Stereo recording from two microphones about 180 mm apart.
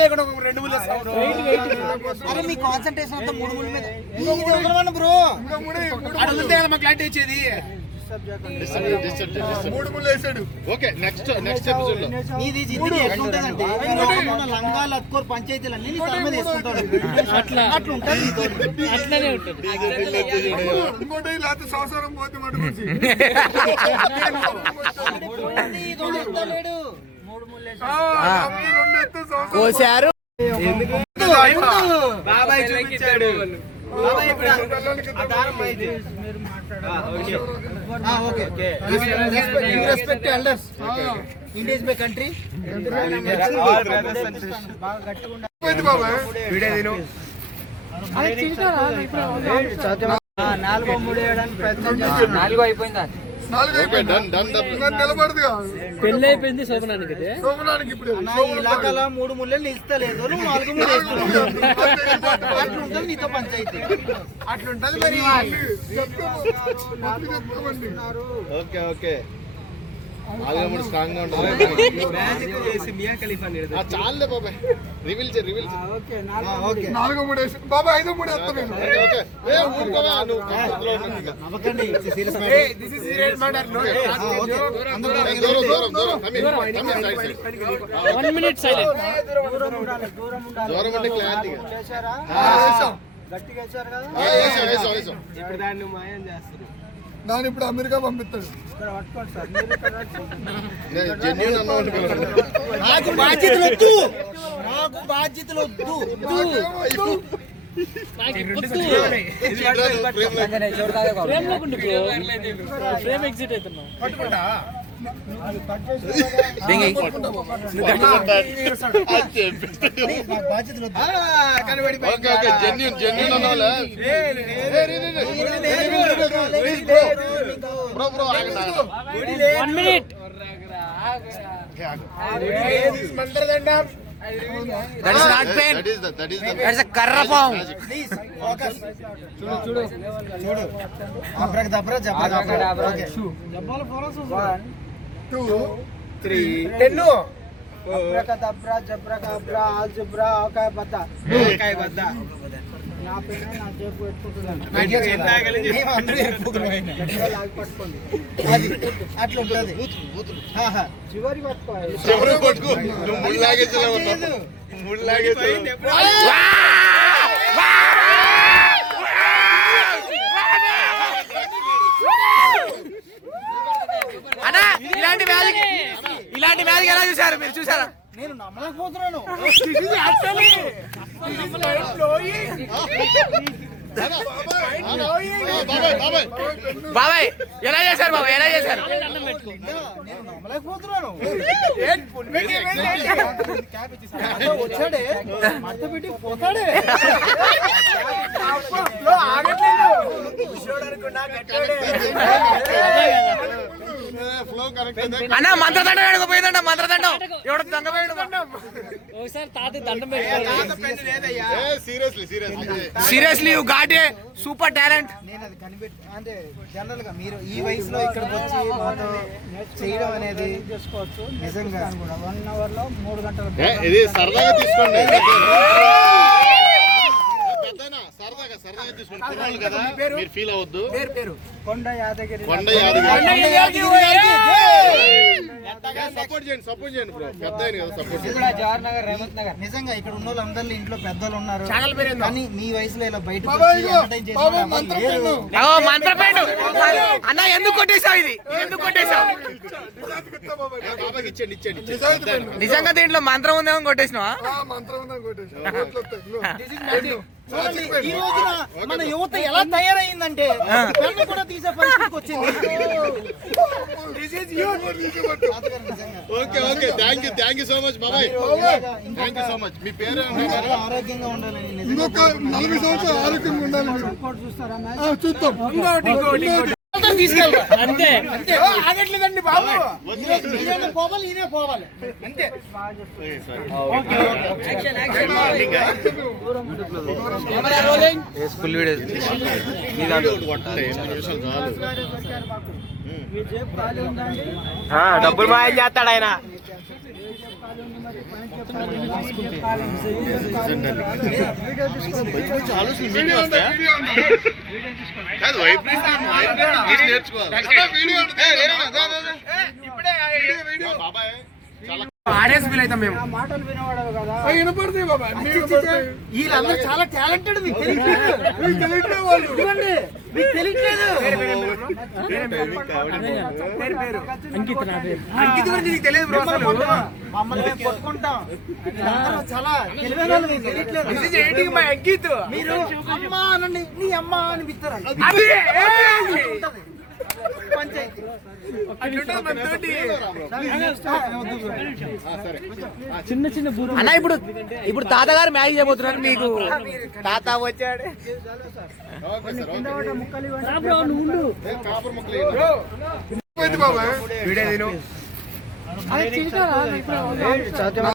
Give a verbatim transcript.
అరే మీ కాన్సంట్రేషన్ అంతా మూడు మూడు మీద బ్రో క్లారిటీ ఇచ్చేది మూడు ముళ్ళు వేసాడు. ఓకే నెక్స్ట్ నెక్స్ట్ ఎపిసోడ్ లో నీది జిందగీ ఎట్లుంటదంటే లంగాలు అత్కోరు పంచాయతీలు అన్ని తల మీద వేసుకుంటాడు. అట్లా అట్లా ఉంటది, అట్లనే ఉంటది. ఇంకోటి లేకపోతే సంవత్సరం పోతే మాట కోసారు బాబాయ్ చూపించాడు. Respect elders, India is my country. నాలుగో మూడు వేయడానికి ప్రయత్నం చేస్తాను. నాలుగో అయిపోయిందా? పెళ్లి అయిపోయింది శోభనానికి. శోభనానికి ఇప్పుడు ఇలాకాల మూడు ముళ్ళని ఇస్తలేదు, నాలుగు ముళ్ళు అట్లుంటది నీతో పంచాయతీ. అట్లుంటది మరి. ఓకే ఓకే స్ట్రాంగ్ గా ఉంటుంది. మియా ఖలీఫా చాలే బాబాయ్, రివీల్ చే రివీల్ నాలుగో మూడు బాబాయ్, ఐదో మూడు గట్టిగా వేసారు కదా. ఇప్పుడు దాన్ని మాయం చేస్తారు, దాన్ని ఇప్పుడు అమెరికా పంపిస్తాడు. నాకు బాధ్యతలు వద్దు, నాకు బాధ్యతలు వద్దు. That is not pain. That is the that is the that is a karra form. Please focus. Chudu chudu chudu. Abrak dabra jabra jabra. Okay. Jabbal follows one, two, three, ten. Abrak dabra jabra kabra algebra okay bata. Okay bata. నా పేరు నా జేబు పెట్టుకుంటున్నాను. నాకు ఏం తాగాలి నేను అందరూ ఎప్పుకున్నాను. గట్టిగా లాగి పట్టుకోండి. అది అట్లా ఉంటది. హా హా చివరి పట్టుకో. చివరి పట్టుకో. నువ్వు ముళ్ళు లాగేసిలా ఉన్నావు. ముళ్ళు లాగేసి. అన్నా ఇలాంటి మ్యాజిక్ ఇలాంటి మ్యాజిక్ ఎలా చూసారు మీరు? చూసారా? నేను నమ్మలేకపోతున్నాను. బాబాయ్ ఎలా చేశారు? బాబాయ్ ఎలా చేశారు? నేను నమ్మలేకపోతున్నాను. వచ్చాడే మత్త పెట్టి పోతాడే అన్న మంత్రదండ వేడుకుపోయిందంట మంత్రదండం ఎవడో దండ ఒకసారి తాత దండం seriously seriously you got a super talent. నేను అది కనిపెట్టి అంటే జనరల్ గా మీరు ఈ వయసులో ఇక్కడికి వచ్చి మాతో చేయడం అనేది చేసుకోవచ్చు. నిజంగా కూడా వన్ అవర్ లో మూడు గంటలు ఇది సరదాగా తీసుకోండి. సరదాగా సరదాగా తీసుకోండి కదా, మీరు ఫీల్ అవద్దు. పేరు పేరు కొండ యాదగిరి కొండ యాదగిరి సపోర్ట్ చేయండి సపోర్ట్ చేయండి బ్రో. పెద్ద కదా సపోర్ట్ చేయండి. జవహర్ నగర్ రేవంత్ నగర్ నిజంగా ఇక్కడ ఉన్న వాళ్ళందరిలో ఇంట్లో పెద్దలు ఉన్నారు కానీ మీ వయసులో ఇలా బయట అన్న ఎందుకు కొట్టేసావు ఇది ఎందుకు కొట్టేసావు ఇచ్చండి ఇచ్చండి. నిజంగా దీంట్లో మంత్రం ఉందేమో కొట్టేసినావా? మంత్రం ఉందేమో కొట్టేసావు. ఈ రోజున మన యువత ఎలా తయారైందంటే పెన్ను కూడా తీసే పరిస్థితికి వచ్చింది. Okay okay thank you thank you so much బాబాయ్ థ్యాంక్ యూ సో మచ్. మీ పేరు ఆరోగ్యంగా ఉండాలని నలభై సంవత్సరాలు ఆరోగ్యంగా ఉండాలని చూస్తాం. తీసుకెళ్ళా అంతే అంతే ఆగట్లేదండి బాబు. ఈయన పోవాలి ఈయన పోవాలి అంతే. ఫుల్ వీడియో డబ్బులు మాయం చేస్తాడు ఆయన. ఆడియన్స్ ఫీల్ అవుతాం మేము. మాటలు వినవాడవు కదా వినపడతాయి బాబా. వీళ్ళందరూ చాలా టాలెంటెడ్. మీకు తెలియట్లేదు వాళ్ళు మీకు తెలియట్లేదు. అంకిత్ గురించి నీకు తెలియదు బ్రో. మమ్మల్ని కొట్టుకుంటాం చాలా తెలివైన వాళ్ళు. మీకు తెలియట్లేదు. మా అంకిత్ మీరు అమ్మ అనండి నీ అమ్మ అని పిలుస్తారు. పంచాయతీ చిన్న చిన్న అన్న ఇప్పుడు ఇప్పుడు తాతగారు మ్యాచ్ చేయబోతున్నారు. మీకు తాత వచ్చాడు వీడియో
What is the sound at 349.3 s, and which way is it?
Speech, 75° left (ahead or behind).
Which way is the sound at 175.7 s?
60° left (ahead or behind).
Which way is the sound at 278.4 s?
25° left (ahead or behind).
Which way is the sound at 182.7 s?
70° left (ahead or behind).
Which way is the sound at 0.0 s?
40° left (ahead or behind).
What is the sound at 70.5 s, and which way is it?
Speech, 70° left (ahead or behind).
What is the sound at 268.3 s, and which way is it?
Speech, 30° left (ahead or behind).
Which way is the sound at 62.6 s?
25° left (ahead or behind).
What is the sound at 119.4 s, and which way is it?
Speech, 55° left (ahead or behind).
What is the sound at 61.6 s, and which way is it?
Speech, 70° left (ahead or behind).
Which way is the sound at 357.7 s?
20° left (ahead or behind).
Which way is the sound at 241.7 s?
10° left (ahead or behind).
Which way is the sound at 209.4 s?
50° left (ahead or behind).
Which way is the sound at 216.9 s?
10° left (ahead or behind).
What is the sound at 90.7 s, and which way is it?
Speech, 70° left (ahead or behind).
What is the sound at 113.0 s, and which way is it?
Speech, 35° left (ahead or behind).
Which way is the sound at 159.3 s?
60° left (ahead or behind).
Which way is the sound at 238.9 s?
40° left (ahead or behind).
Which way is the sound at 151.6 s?
70° left (ahead or behind).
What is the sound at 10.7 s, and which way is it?
Speech, 65° left (ahead or behind).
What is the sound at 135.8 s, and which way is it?
A man's voice, 65° left (ahead or behind).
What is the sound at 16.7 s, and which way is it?
Speech, 65° left (ahead or behind).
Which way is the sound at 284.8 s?
90° left.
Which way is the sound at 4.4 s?
45° left (ahead or behind).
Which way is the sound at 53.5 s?
20° left (ahead or behind).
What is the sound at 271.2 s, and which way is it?
A woman's voice, 25° left (ahead or behind).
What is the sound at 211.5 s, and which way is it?
Speech, 40° left (ahead or behind).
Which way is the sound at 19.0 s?
60° left (ahead or behind).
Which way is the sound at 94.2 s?
70° left (ahead or behind).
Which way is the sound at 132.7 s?
70° left (ahead or behind).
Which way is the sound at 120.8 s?
75° left (ahead or behind).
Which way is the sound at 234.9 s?
45° left (ahead or behind).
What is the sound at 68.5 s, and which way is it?
Speech, 70° left (ahead or behind).